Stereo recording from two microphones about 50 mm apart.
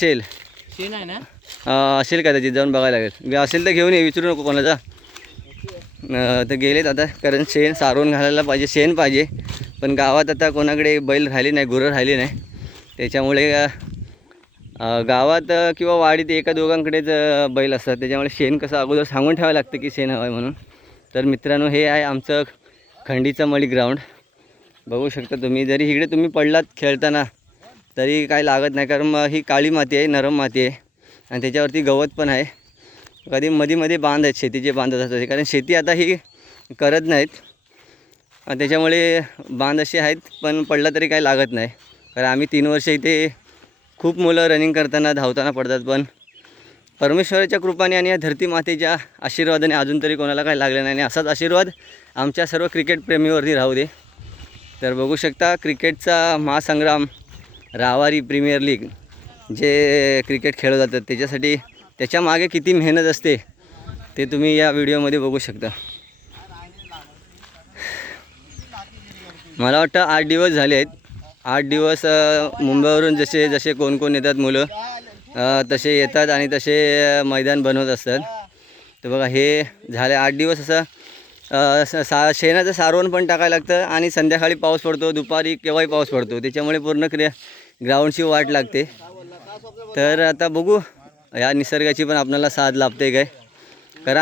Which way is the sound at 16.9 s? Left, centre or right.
Left.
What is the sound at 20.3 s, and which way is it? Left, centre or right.
Speech, left.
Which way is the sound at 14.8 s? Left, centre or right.
Centre.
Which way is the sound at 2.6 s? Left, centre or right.
Right.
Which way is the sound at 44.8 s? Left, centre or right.
Left.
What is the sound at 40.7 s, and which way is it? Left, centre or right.
Speech, left.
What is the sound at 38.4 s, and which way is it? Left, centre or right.
Speech, left.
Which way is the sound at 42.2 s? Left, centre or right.
Left.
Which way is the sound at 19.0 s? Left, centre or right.
Left.